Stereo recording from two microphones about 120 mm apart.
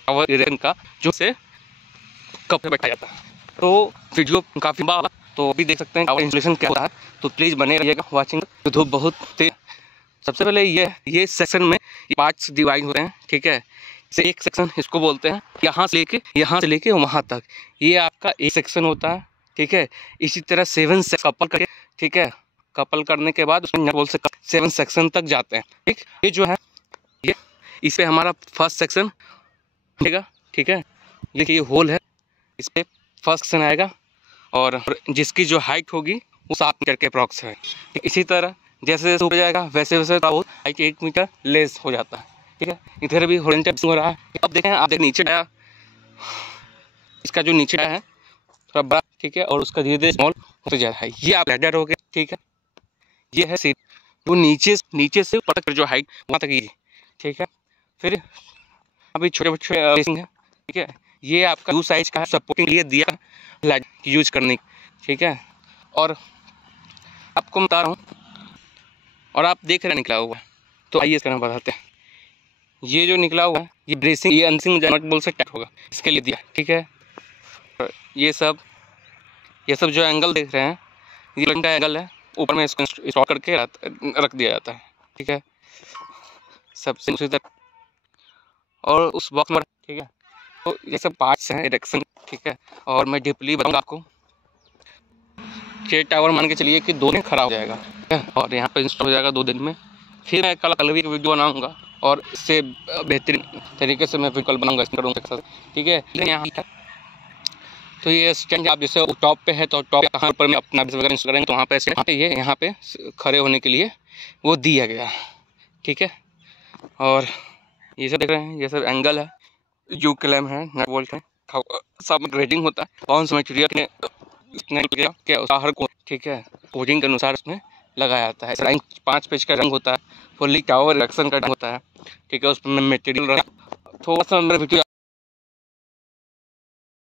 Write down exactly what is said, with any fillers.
Rain का जो से कप पे बैठा जाता है। तो वीडियो काफ़ी लंबा, तो अभी देख सकते हैं टावर इंस्टॉलेशन क्या होता है, तो प्लीज़ बने रहिएगा वाचिंग। तो धूप बहुत तेज। सबसे पहले ये ये सेक्शन में पार्ट्स डिवाइड होते हैं, ठीक है। इसे एक सेक्शन इसको बोलते हैं, यहाँ से लेके यहाँ से लेके वहाँ तक ये आपका एक सेक्शन होता है, ठीक है। इसी तरह सेवन से कपल करके, ठीक है, कपल करने के बाद उसमें बोल सकते सेवन सेक्शन तक जाते हैं, ठीक। ये जो है ये इस पर हमारा फर्स्ट सेक्शन आएगा, ठीक है। देखिए ये होल है, इस पर फर्स्ट सेक्शन आएगा और जिसकी जो हाइट होगी वो सात मीटर के अप्रॉक्स है। इसी तरह जैसे जैसे ऊपर जाएगा वैसे वैसे हाइट एक मीटर लेस हो जाता है, ठीक है। इधर भी हॉरिजॉन्टल हो रहा है। अब देखें आप देख नीचे आया, इसका जो नीचे आया है थोड़ा बड़ा, ठीक है, और उसका धीरे धीरे स्मॉल होते जा रहा है। ये आप लैडर हो गया, ठीक है। ये है सीट, वो नीचे नीचे से ऊपर तक जो हाइट वहाँ तक ये, ठीक है। फिर अभी छोटे बच्चे है, ठीक है। ये आपका यू साइज का है, सपोर्टिंग लिए दिया लाइट यूज करने, ठीक है। और आपको बता रहा हूँ और आप देख रहे निकला हुआ है, तो आइए इसका नाम बताते हैं। ये जो निकला हुआ है ये ब्रेसिंग, ये अनसिंग नट बोल से टाइट होगा, इसके लिए दिया, ठीक है। ये सब ये सब जो एंगल देख रहे हैं ये का एंगल है, ऊपर में इसको इंस्टॉल करके रख दिया जाता है, ठीक है। सबसे उसी तरह और उस बॉक्स में, ठीक है। तो ये सब पार्ट्स हैं इरेक्शन, ठीक है। और मैं डीपली बताऊँगा आपको। ये टावर मान के चलिए कि दो दिन खड़ा हो जाएगा, ठीक है, और यहाँ पे इंस्टॉल हो जाएगा दो दिन में। फिर मैं कल कल भी वीडियो बनाऊँगा और इससे बेहतरीन तरीके से मैं फिर कल बनाऊँगा, करूँगा, ठीक है। यहाँ तो ये स्टैंड आप जैसे टॉप पे है तो टॉप कहाँ पर में अपना वगैरह इंस्टॉल करेंगे तो वहाँ पे यहाँ पे ये यहाँ पे खड़े होने के लिए वो दिया गया, ठीक है। और ये सब देख रहे हैं, ये सब एंगल है, यू क्लेम है, नट बोल्ट है, सब ग्रेडिंग होता है कौन सा मटेरियल क्या हर को, ठीक है, कोडिंग के अनुसार उसमें लगाया जाता है। रंग पाँच पेज का रंग होता है, फुल्ली टावर इरेक्शन का रंग होता है, ठीक है। उसमें मटेरियल थोड़ा सा मेरा वीडियो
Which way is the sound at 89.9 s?
20° right (ahead or behind).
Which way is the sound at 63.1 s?
10° left (ahead or behind).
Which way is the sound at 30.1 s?
40° right (ahead or behind).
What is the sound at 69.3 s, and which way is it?
Speech, centre (ahead or behind).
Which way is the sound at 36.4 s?
40° right (ahead or behind).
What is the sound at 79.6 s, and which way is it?
A man's voice, 5° left (ahead or behind).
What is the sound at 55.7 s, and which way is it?
Speech, 5° right (ahead or behind).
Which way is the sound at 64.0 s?
20° right (ahead or behind).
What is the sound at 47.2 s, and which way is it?
Speech, 35° right (ahead or behind).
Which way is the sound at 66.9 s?
30° right (ahead or behind).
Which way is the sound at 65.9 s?
35° right (ahead or behind).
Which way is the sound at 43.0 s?
10° right (ahead or behind).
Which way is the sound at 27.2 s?
15° right (ahead or behind).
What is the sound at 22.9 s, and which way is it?
Speech, 30° right (ahead or behind).